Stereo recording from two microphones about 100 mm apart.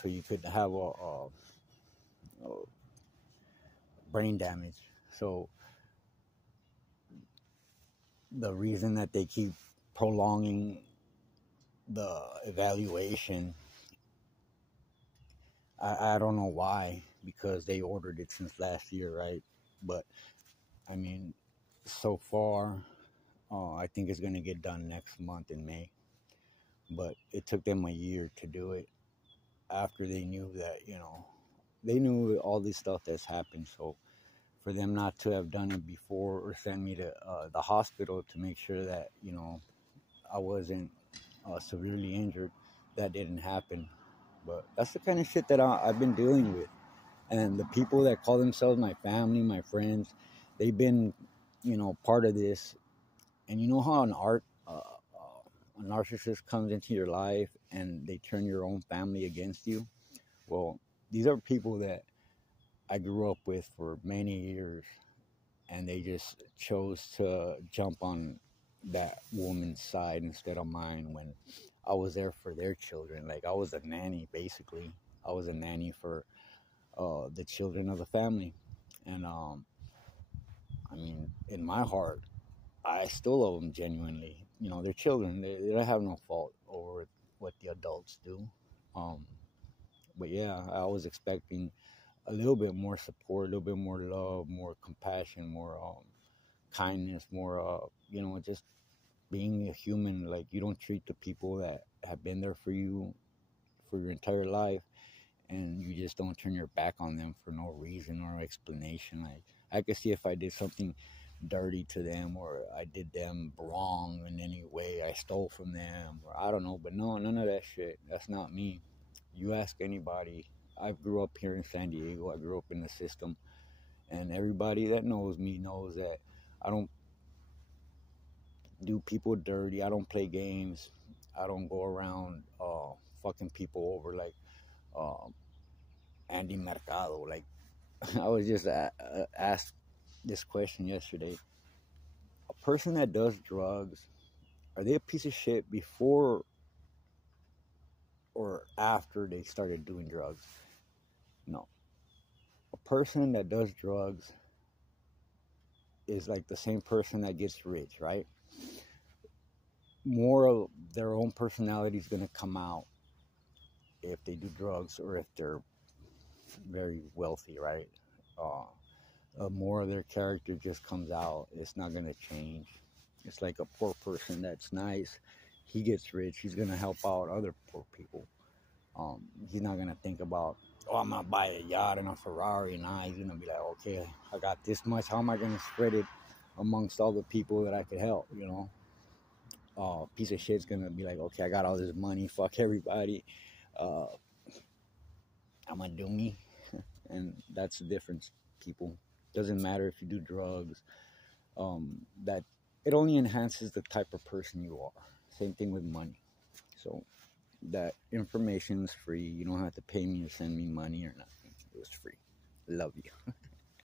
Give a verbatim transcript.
So you could have a, a, a brain damage. So the reason that they keep prolonging the evaluation, I, I don't know why, because they ordered it since last year, right? But I mean, so far, uh, I think it's going to get done next month in May. But it took them a year to do it after they knew that, you know, they knew all this stuff that's happened. So for them not to have done it before or send me to uh, the hospital to make sure that, you know, I wasn't uh, severely injured, that didn't happen. But that's the kind of shit that I, I've been dealing with. And the people that call themselves my family, my friends, they've been, you know, part of this. And you know how an art, uh, uh, a narcissist comes into your life and they turn your own family against you? Well, these are people that I grew up with for many years, and they just chose to jump on that woman's side instead of mine when I was there for their children. Like, I was a nanny, basically. I was a nanny for uh, the children of the family. And, um, I mean, in my heart, I still love them genuinely. You know, they're children. They, they don't have no fault over what the adults do. Um, but, yeah, I was expecting a little bit more support, a little bit more love, more compassion, more um, kindness, more, uh, you know, just being a human. Like, you don't treat the people that have been there for you for your entire life, and you just don't turn your back on them for no reason or explanation. Like, I could see if I did something dirty to them, or I did them wrong in any way, I stole from them, or I don't know, but no, none of that shit. That's not me. You ask anybody. I grew up here in San Diego. I grew up in the system, and everybody that knows me knows that I don't do people dirty. I don't play games. I don't go around uh, fucking people over like uh, Andy Mercado. Like, I was just a- asked this question yesterday. A person that does drugs, are they a piece of shit before or after they started doing drugs? No. A person that does drugs is like the same person that gets rich, right? More of their own personality is going to come out if they do drugs, or if they're very wealthy, right? Uh, uh, more of their character just comes out. It's not going to change. It's like a poor person that's nice. He gets rich. He's going to help out other poor people. Um, he's not going to think about, oh, I'm going to buy a yacht and a Ferrari. Nah, he's going to be like, okay, I got this much. How am I going to spread it amongst all the people that I could help, you know? Uh, piece of shit's going to be like, okay, I got all this money. Fuck everybody. Uh, I'm going to do me. And that's the difference, people. Doesn't matter if you do drugs. Um, that it only enhances the type of person you are. Same thing with money. So that information is free. You don't have to pay me or send me money or nothing. It was free. Love you.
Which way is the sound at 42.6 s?
35° left (ahead or behind).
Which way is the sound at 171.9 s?
55° left (ahead or behind).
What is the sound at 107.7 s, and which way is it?
Speech, 60° left (ahead or behind).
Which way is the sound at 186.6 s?
55° left (ahead or behind).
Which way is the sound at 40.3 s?
20° left (ahead or behind).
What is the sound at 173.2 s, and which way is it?
Speech, 35° left (ahead or behind).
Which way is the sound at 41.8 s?
45° left (ahead or behind).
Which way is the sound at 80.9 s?
45° left (ahead or behind).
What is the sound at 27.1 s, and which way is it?
Speech, 50° left (ahead or behind).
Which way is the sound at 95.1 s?
50° left (ahead or behind).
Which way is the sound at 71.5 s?
40° left (ahead or behind).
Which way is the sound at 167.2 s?
35° left (ahead or behind).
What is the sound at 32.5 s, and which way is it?
Speech, 35° left (ahead or behind).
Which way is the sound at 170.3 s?
50° left (ahead or behind).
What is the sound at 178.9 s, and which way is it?
Speech, 30° left (ahead or behind).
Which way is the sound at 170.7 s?
40° left (ahead or behind).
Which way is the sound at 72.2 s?
45° left (ahead or behind).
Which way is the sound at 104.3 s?
50° left (ahead or behind).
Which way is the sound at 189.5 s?
55° left (ahead or behind).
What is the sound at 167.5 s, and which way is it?
Speech, 50° left (ahead or behind).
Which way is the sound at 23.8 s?
65° left (ahead or behind).